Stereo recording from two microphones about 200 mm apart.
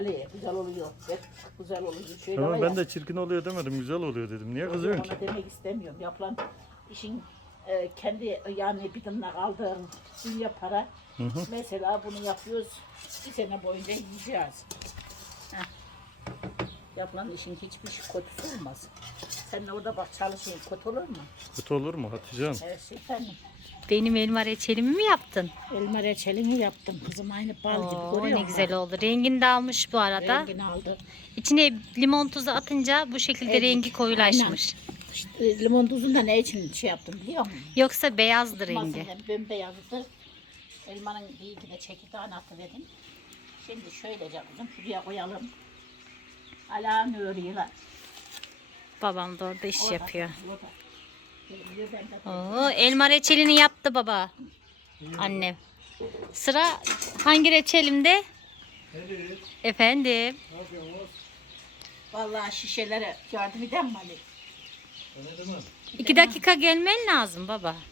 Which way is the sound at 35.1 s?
45° left (ahead or behind).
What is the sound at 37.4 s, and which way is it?
Speech, 5° right (ahead or behind).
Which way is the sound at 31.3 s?
5° right (ahead or behind).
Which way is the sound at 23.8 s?
5° right (ahead or behind).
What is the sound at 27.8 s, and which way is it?
Speech, 5° right (ahead or behind).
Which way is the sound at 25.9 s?
50° left (ahead or behind).